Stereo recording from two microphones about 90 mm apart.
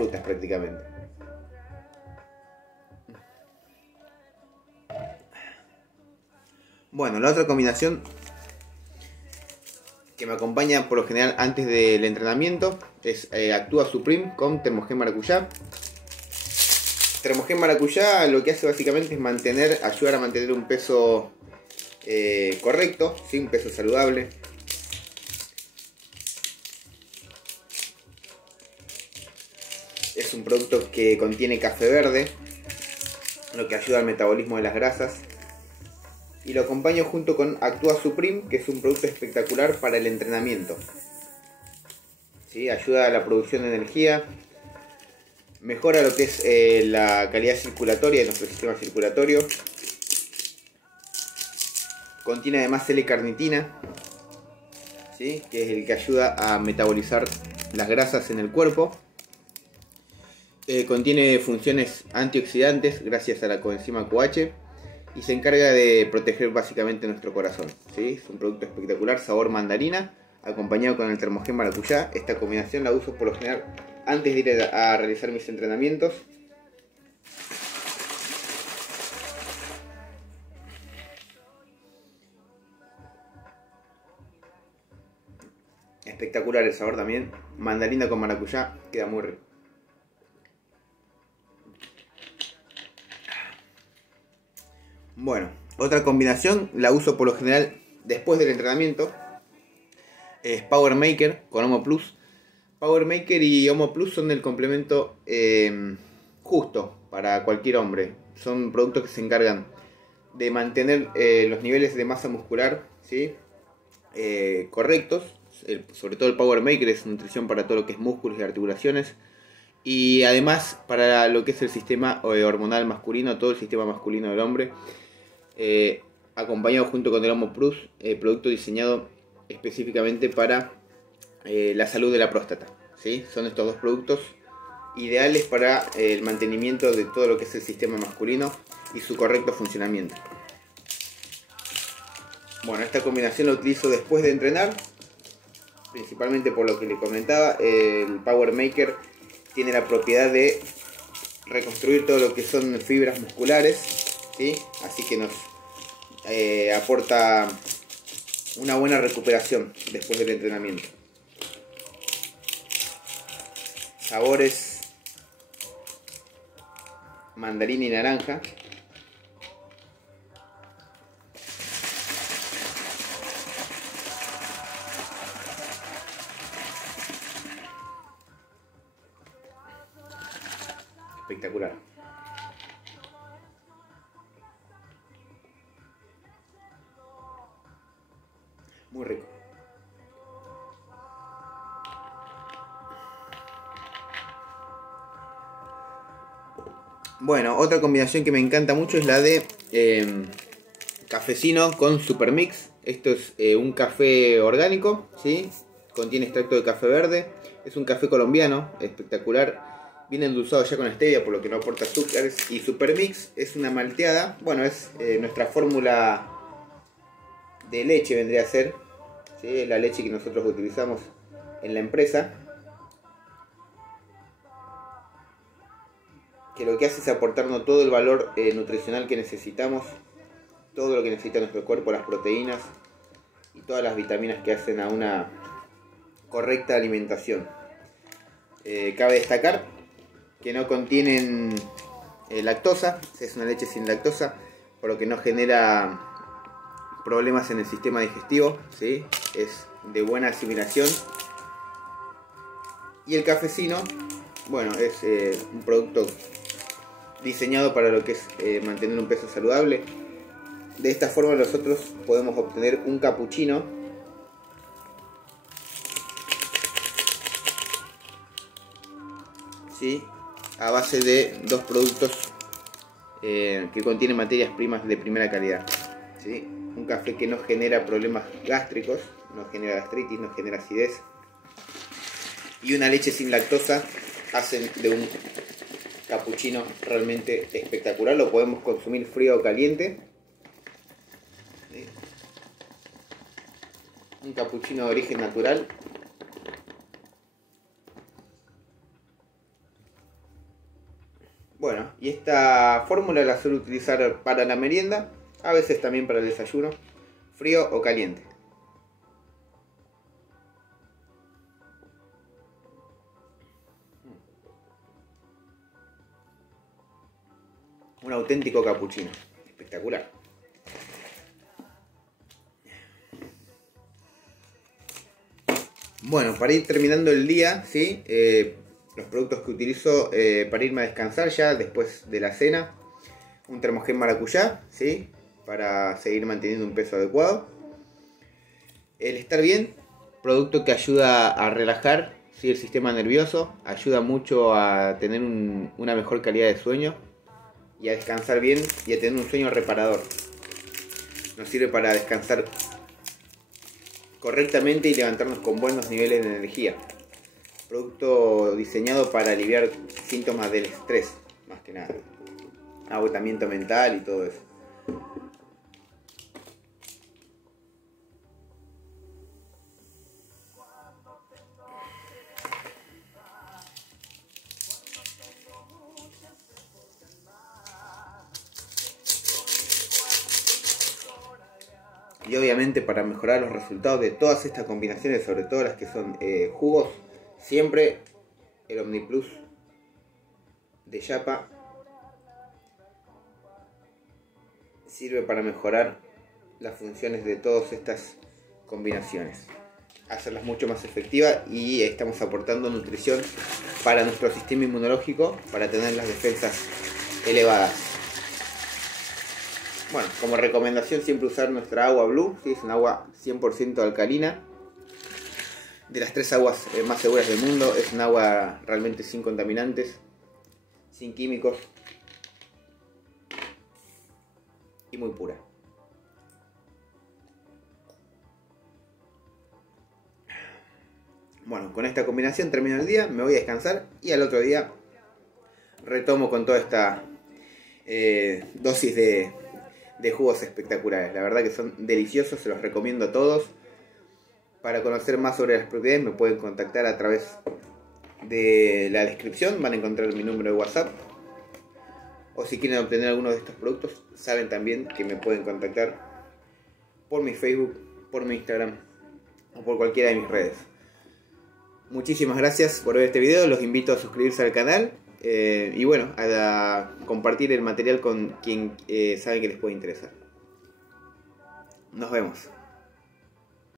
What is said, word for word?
frutas prácticamente. Bueno, la otra combinación que me acompaña por lo general antes del entrenamiento es eh, Actua Supreme con Termogen Maracuyá. Termogen Maracuyá lo que hace básicamente es mantener, ayudar a mantener un peso eh, correcto, ¿sí? Un peso saludable. Es un producto que contiene café verde, lo que ayuda al metabolismo de las grasas. Y lo acompaño junto con Actua Supreme, que es un producto espectacular para el entrenamiento. ¿Sí? Ayuda a la producción de energía, mejora lo que es eh, la calidad circulatoria de nuestro sistema circulatorio. Contiene además L-carnitina, ¿sí? Que es el que ayuda a metabolizar las grasas en el cuerpo. Eh, contiene funciones antioxidantes gracias a la coenzima Q H. Y se encarga de proteger básicamente nuestro corazón, ¿sí? Es un producto espectacular, sabor mandarina, acompañado con el Termogen Maracuyá. Esta combinación la uso por lo general antes de ir a realizar mis entrenamientos. Espectacular el sabor también. Mandarina con maracuyá, queda muy rico. Bueno, otra combinación la uso por lo general después del entrenamiento. Es Power Maker con Homo Plus. Power Maker y Homo Plus son el complemento eh, justo para cualquier hombre. Son productos que se encargan de mantener eh, los niveles de masa muscular, ¿sí? eh, correctos. El, sobre todo el Power Maker es nutrición para todo lo que es músculos y articulaciones. Y además para lo que es el sistema hormonal masculino, todo el sistema masculino del hombre. Eh, acompañado junto con el Homo Plus, eh, producto diseñado específicamente para eh, la salud de la próstata, ¿sí? Son estos dos productos ideales para eh, el mantenimiento de todo lo que es el sistema masculino y su correcto funcionamiento. Bueno, esta combinación la utilizo después de entrenar, principalmente por lo que le comentaba. El Power Maker tiene la propiedad de reconstruir todo lo que son fibras musculares, ¿sí? Así que nos eh, aporta una buena recuperación después del entrenamiento. Sabores mandarina y naranja. Espectacular. Muy rico. Bueno, otra combinación que me encanta mucho es la de eh, cafecino con Supermix. Esto es eh, un café orgánico, ¿sí? Contiene extracto de café verde. Es un café colombiano, espectacular. Viene endulzado ya con stevia, por lo que no aporta azúcares. Y Supermix es una malteada. Bueno, es eh, nuestra fórmula de leche, vendría a ser, ¿sí? Es la leche que nosotros utilizamos en la empresa, que lo que hace es aportarnos todo el valor eh, nutricional que necesitamos, todo lo que necesita nuestro cuerpo, las proteínas y todas las vitaminas que hacen a una correcta alimentación. Eh, cabe destacar que no contienen eh, lactosa, es una leche sin lactosa, por lo que no genera problemas en el sistema digestivo, ¿sí? Es de buena asimilación. Y el cafecino, bueno, es eh, un producto diseñado para lo que es eh, mantener un peso saludable. De esta forma nosotros podemos obtener un capuchino ¿sí? a base de dos productos eh, que contienen materias primas de primera calidad, ¿sí? Un café que no genera problemas gástricos, no genera gastritis, no genera acidez, y una leche sin lactosa hacen de un capuchino realmente espectacular. Lo podemos consumir frío o caliente. ¿Sí? Un capuchino de origen natural. Bueno, y esta fórmula la suelo utilizar para la merienda, a veces también para el desayuno, frío o caliente. Un auténtico capuchino, espectacular. Bueno, para ir terminando el día, ¿sí? Eh, los productos que utilizo eh, para irme a descansar ya después de la cena: un termogen maracuyá, ¿sí? Para seguir manteniendo un peso adecuado. El Estar Bien, producto que ayuda a relajar, ¿sí? el sistema nervioso, ayuda mucho a tener un, una mejor calidad de sueño y a descansar bien y a tener un sueño reparador. Nos sirve para descansar correctamente y levantarnos con buenos niveles de energía. Producto diseñado para aliviar síntomas del estrés, más que nada. Agotamiento mental y todo eso. Y obviamente, para mejorar los resultados de todas estas combinaciones, sobre todo las que son eh, jugos, siempre el OmniPlus de Yapa sirve para mejorar las funciones de todas estas combinaciones, hacerlas mucho más efectivas, y estamos aportando nutrición para nuestro sistema inmunológico, para tener las defensas elevadas. Bueno, como recomendación siempre usar nuestra agua Blue, ¿sí? Es un agua cien por ciento alcalina, de las tres aguas eh, más seguras del mundo. Es un agua realmente sin contaminantes, sin químicos y muy pura. Bueno, con esta combinación termino el día, me voy a descansar y al otro día retomo con toda esta eh, dosis de... de jugos espectaculares. La verdad que son deliciosos, se los recomiendo a todos. Para conocer más sobre las propiedades me pueden contactar a través de la descripción, van a encontrar mi número de WhatsApp, o si quieren obtener alguno de estos productos, saben también que me pueden contactar por mi Facebook, por mi Instagram o por cualquiera de mis redes. Muchísimas gracias por ver este video, los invito a suscribirse al canal. Eh, y bueno, a, a compartir el material con quien eh, sabe que les puede interesar. Nos vemos.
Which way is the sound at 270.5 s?
40° left (ahead or behind).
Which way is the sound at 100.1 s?
35° left (ahead or behind).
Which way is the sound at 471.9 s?
40° left (ahead or behind).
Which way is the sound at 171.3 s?
30° left (ahead or behind).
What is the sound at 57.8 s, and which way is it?
Speech, 50° left (ahead or behind).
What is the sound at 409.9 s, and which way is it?
Speech, 40° left (ahead or behind).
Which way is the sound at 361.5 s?
30° left (ahead or behind).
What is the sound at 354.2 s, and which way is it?
Speech, 30° left (ahead or behind).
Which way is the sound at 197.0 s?
30° left (ahead or behind).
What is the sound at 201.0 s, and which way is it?
Speech, 50° left (ahead or behind).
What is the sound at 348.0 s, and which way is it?
Speech, 35° left (ahead or behind).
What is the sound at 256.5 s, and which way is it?
Music, 20° left (ahead or behind).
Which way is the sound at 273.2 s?
45° left (ahead or behind).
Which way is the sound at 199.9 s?
35° left (ahead or behind).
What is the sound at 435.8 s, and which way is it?
Speech, 35° left (ahead or behind).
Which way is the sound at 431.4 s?
35° left (ahead or behind).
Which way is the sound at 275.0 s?
30° left (ahead or behind).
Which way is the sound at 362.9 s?
25° left (ahead or behind).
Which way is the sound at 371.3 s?
25° left (ahead or behind).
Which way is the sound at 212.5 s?
35° left (ahead or behind).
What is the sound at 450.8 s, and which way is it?
Speech, 35° left (ahead or behind).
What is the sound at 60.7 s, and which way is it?
Speech, 45° left (ahead or behind).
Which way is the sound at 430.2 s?
35° left (ahead or behind).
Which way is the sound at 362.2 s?
5° left (ahead or behind).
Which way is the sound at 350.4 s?
20° left (ahead or behind).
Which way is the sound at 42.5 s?
30° left (ahead or behind).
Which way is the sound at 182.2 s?
15° left (ahead or behind).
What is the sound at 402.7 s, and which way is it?
Speech, 40° left (ahead or behind).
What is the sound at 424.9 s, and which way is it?
Speech, 35° left (ahead or behind).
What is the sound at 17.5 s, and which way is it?
Speech, 35° left (ahead or behind).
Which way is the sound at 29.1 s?
15° left (ahead or behind).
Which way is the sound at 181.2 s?
40° left (ahead or behind).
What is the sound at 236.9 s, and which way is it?
Speech, 35° left (ahead or behind).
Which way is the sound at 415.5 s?
40° left (ahead or behind).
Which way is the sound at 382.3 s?
30° left (ahead or behind).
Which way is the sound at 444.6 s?
35° left (ahead or behind).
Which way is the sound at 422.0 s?
40° left (ahead or behind).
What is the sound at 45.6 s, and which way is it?
Speech, 30° left (ahead or behind).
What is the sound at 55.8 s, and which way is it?
Speech, 40° left (ahead or behind).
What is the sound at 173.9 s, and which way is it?
Applause, 30° left (ahead or behind).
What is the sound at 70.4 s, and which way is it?
Speech, 30° left (ahead or behind).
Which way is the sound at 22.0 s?
30° left (ahead or behind).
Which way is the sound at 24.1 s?
20° left (ahead or behind).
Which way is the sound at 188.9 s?
35° left (ahead or behind).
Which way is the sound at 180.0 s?
70° left (ahead or behind).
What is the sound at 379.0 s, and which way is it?
Music, 45° left (ahead or behind).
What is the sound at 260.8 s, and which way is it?
Speech, 30° left (ahead or behind).